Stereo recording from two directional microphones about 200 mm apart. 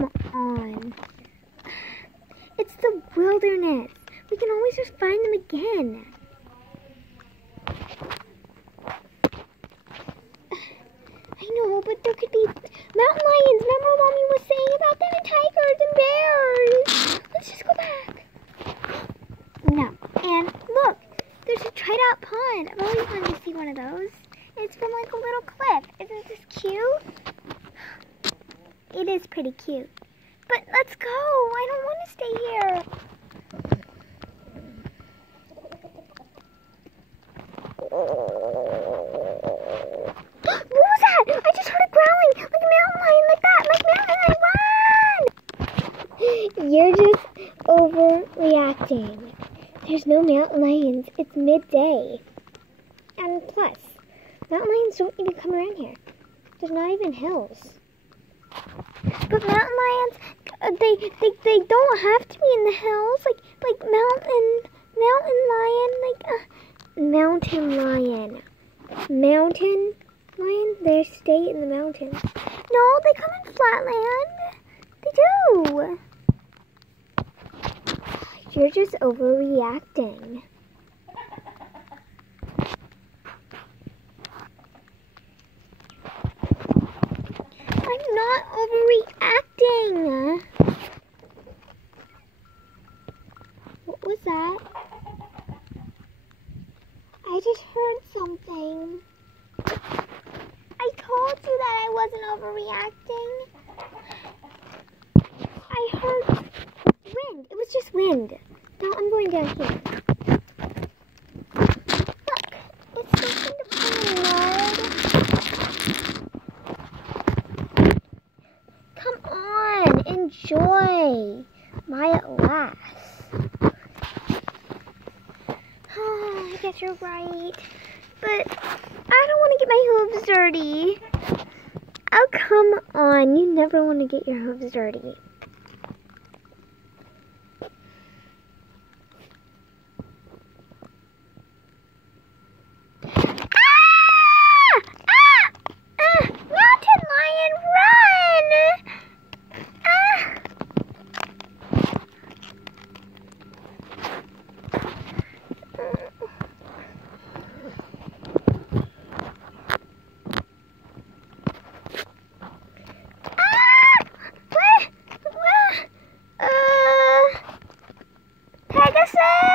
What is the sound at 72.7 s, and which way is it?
A child's voice, 10° left (ahead or behind).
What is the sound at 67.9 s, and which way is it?
Cat, 25° left (ahead or behind).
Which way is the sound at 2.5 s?
10° left (ahead or behind).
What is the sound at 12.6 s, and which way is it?
A child's voice, 25° left (ahead or behind).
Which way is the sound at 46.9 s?
20° right (ahead or behind).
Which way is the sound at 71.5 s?
30° left (ahead or behind).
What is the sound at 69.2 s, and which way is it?
Speech, 35° left (ahead or behind).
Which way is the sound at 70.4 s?
35° left (ahead or behind).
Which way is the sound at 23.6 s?
5° left (ahead or behind).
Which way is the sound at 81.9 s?
20° right (ahead or behind).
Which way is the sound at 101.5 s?
15° left (ahead or behind).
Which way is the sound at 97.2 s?
20° left (ahead or behind).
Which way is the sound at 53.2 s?
30° left (ahead or behind).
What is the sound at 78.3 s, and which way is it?
A child's voice, 15° left (ahead or behind).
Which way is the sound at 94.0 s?
20° left (ahead or behind).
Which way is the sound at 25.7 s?
5° right (ahead or behind).